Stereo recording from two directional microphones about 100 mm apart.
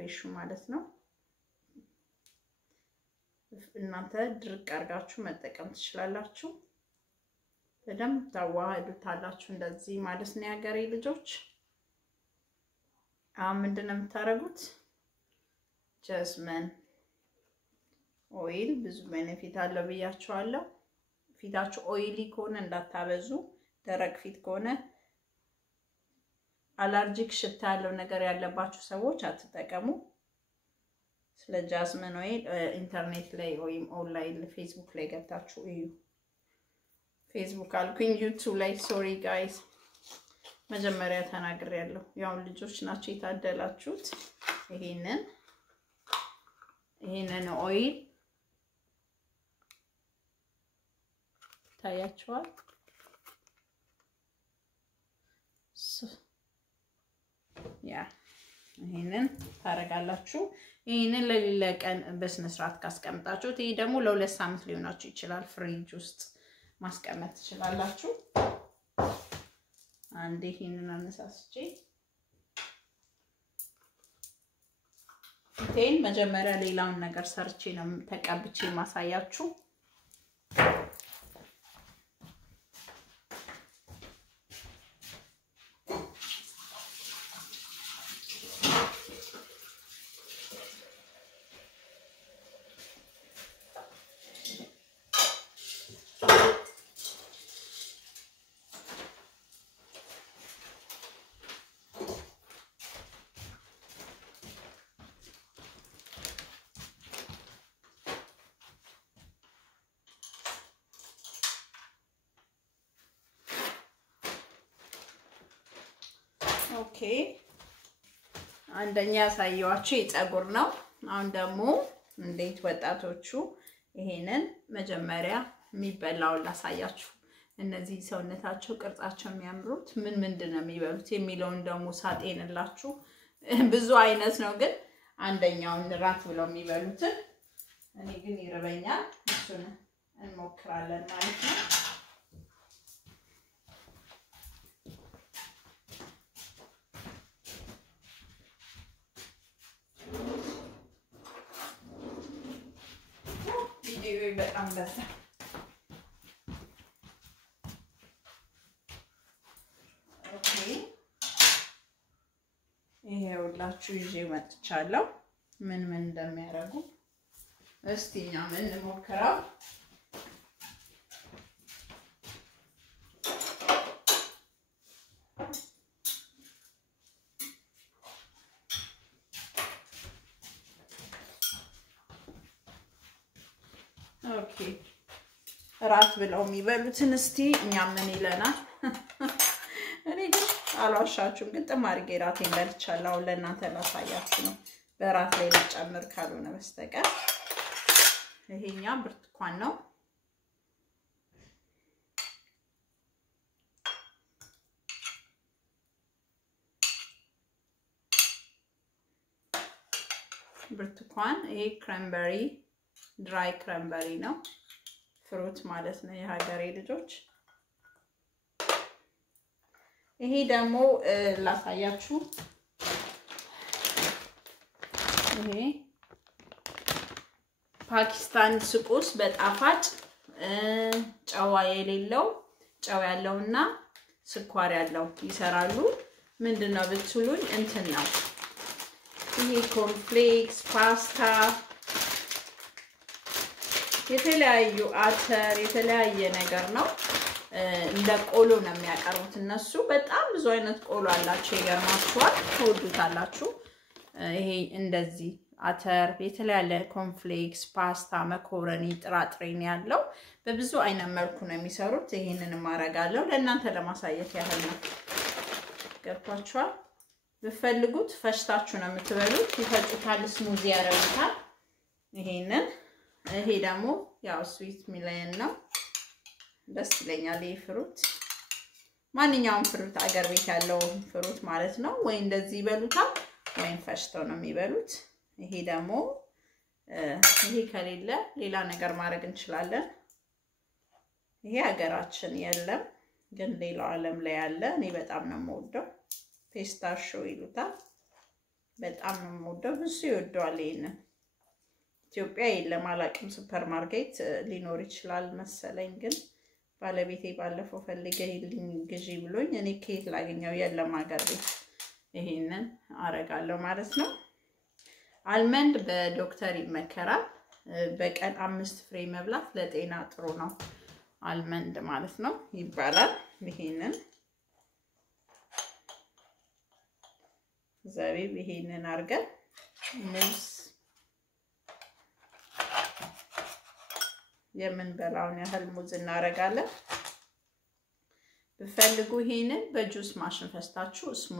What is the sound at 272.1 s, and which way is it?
Speech, centre (ahead or behind).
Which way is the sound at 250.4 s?
10° right (ahead or behind).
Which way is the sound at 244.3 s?
10° right (ahead or behind).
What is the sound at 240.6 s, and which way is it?
Speech, 25° right (ahead or behind).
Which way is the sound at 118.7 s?
15° left (ahead or behind).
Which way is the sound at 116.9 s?
80° left.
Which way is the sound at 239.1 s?
25° right (ahead or behind).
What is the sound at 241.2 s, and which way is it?
Speech, 10° right (ahead or behind).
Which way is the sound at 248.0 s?
5° right (ahead or behind).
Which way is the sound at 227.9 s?
5° right (ahead or behind).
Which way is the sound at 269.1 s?
5° left (ahead or behind).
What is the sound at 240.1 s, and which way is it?
Speech, 10° right (ahead or behind).